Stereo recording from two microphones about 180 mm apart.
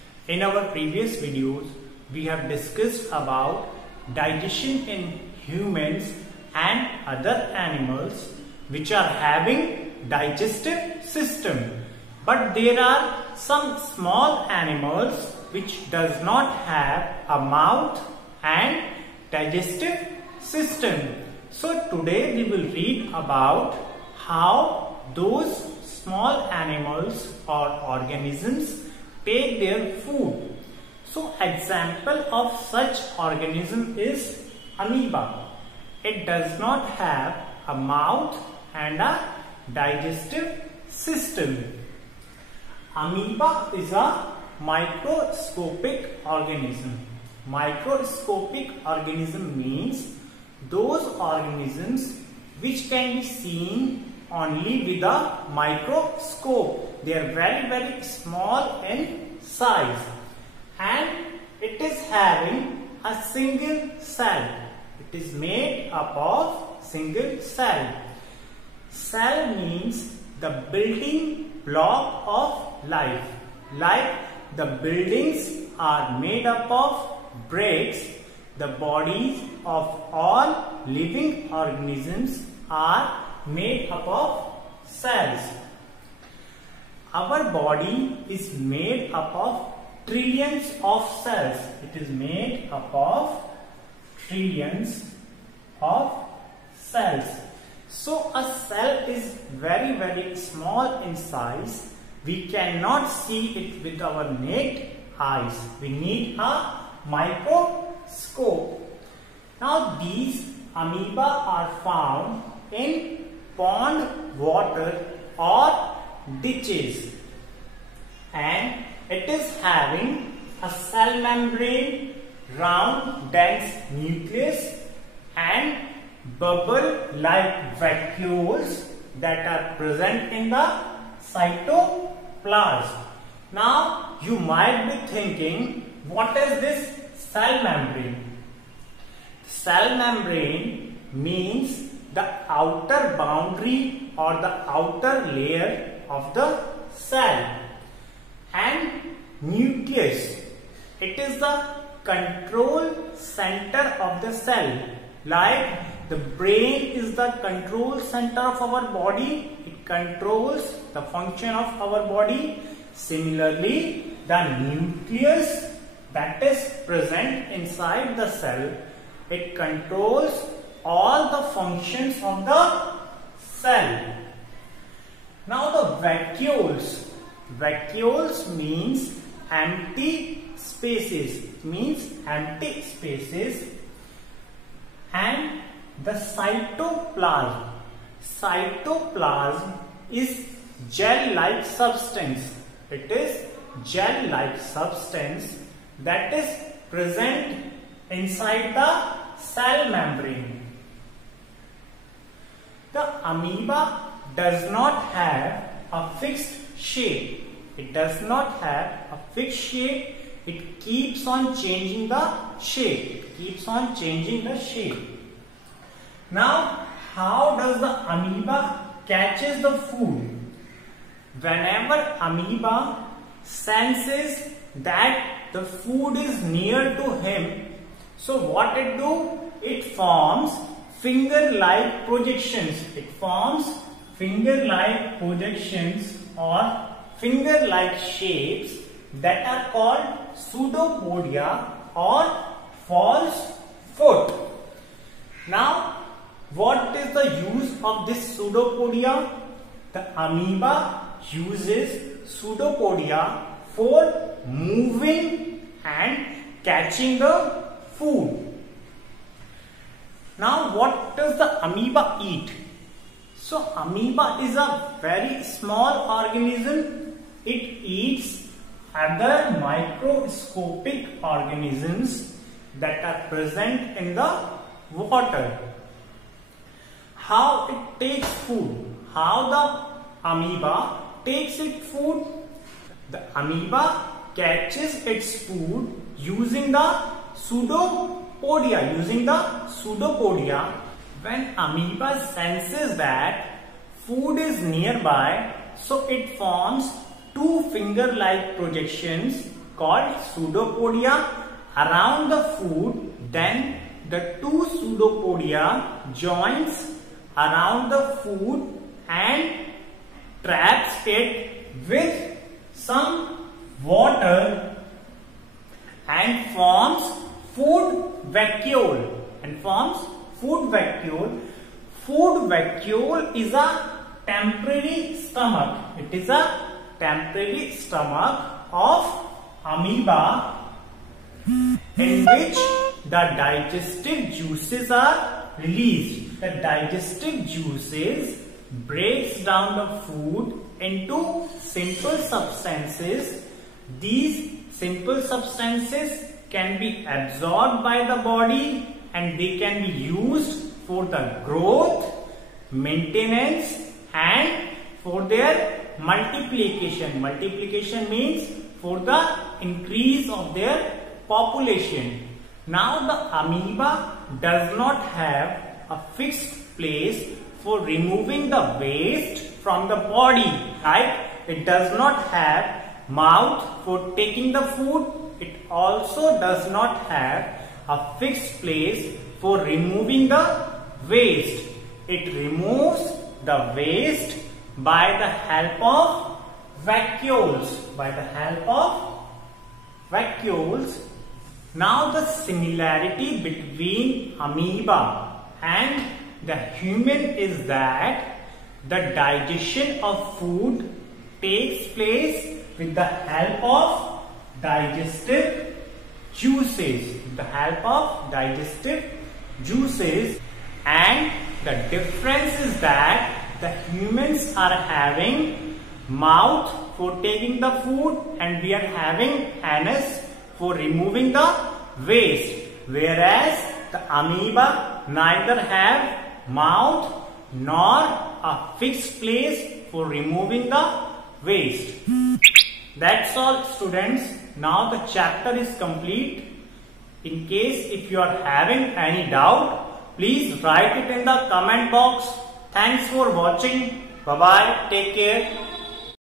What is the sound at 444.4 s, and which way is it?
Speech, 25° left (ahead or behind).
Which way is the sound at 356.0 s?
10° left (ahead or behind).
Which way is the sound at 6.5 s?
5° left (ahead or behind).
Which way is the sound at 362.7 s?
10° left (ahead or behind).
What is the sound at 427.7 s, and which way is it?
Speech, 10° left (ahead or behind).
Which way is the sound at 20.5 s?
5° left (ahead or behind).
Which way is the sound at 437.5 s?
10° left (ahead or behind).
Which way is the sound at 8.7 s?
5° left (ahead or behind).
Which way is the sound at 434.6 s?
10° left (ahead or behind).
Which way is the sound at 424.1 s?
15° left (ahead or behind).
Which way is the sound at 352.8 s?
10° left (ahead or behind).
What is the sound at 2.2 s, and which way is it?
A man's voice, 5° left (ahead or behind).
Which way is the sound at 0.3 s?
5° left (ahead or behind).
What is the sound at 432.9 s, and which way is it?
Speech, 10° left (ahead or behind).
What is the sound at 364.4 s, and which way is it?
A woman's voice, 10° left (ahead or behind).